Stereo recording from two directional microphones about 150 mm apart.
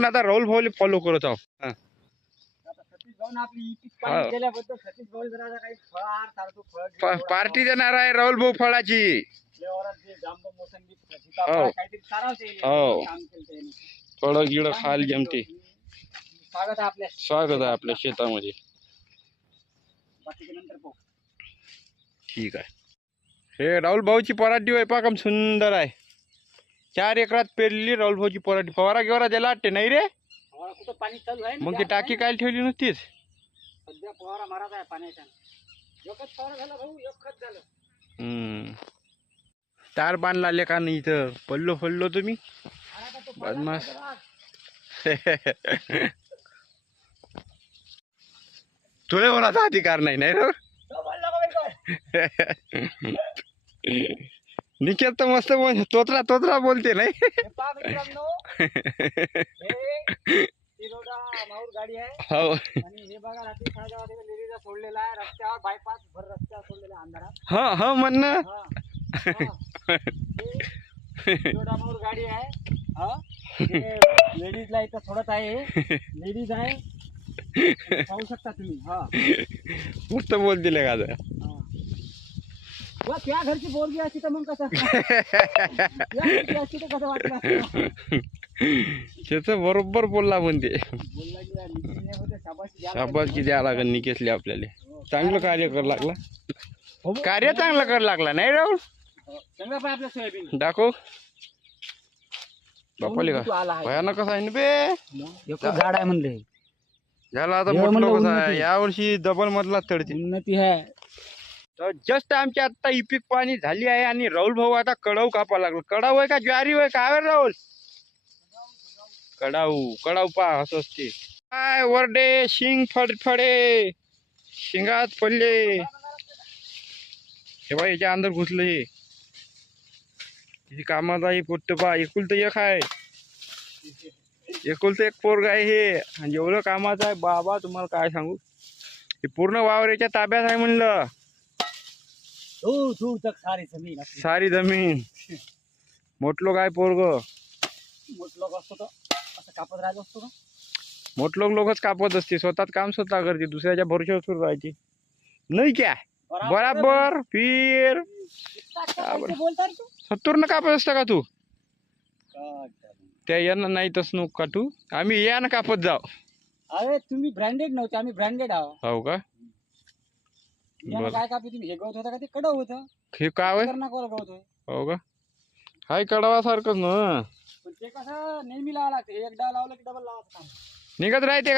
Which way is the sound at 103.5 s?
25° right (ahead or behind).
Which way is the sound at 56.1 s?
25° right (ahead or behind).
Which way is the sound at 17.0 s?
35° right (ahead or behind).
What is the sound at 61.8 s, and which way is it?
Speech, 25° right (ahead or behind).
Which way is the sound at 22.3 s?
10° right (ahead or behind).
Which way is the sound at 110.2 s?
25° left (ahead or behind).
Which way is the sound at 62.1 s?
40° right (ahead or behind).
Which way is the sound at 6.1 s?
15° right (ahead or behind).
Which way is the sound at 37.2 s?
70° right (ahead or behind).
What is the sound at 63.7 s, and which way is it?
Speech, 35° right (ahead or behind).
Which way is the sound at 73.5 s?
35° right (ahead or behind).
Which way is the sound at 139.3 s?
15° right (ahead or behind).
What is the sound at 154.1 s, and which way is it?
Speech, 30° right (ahead or behind).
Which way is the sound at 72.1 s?
45° right (ahead or behind).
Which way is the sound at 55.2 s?
50° right (ahead or behind).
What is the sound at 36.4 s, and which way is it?
Speech, 80° right.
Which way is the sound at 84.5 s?
15° right (ahead or behind).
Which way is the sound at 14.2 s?
30° right (ahead or behind).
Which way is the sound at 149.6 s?
35° right (ahead or behind).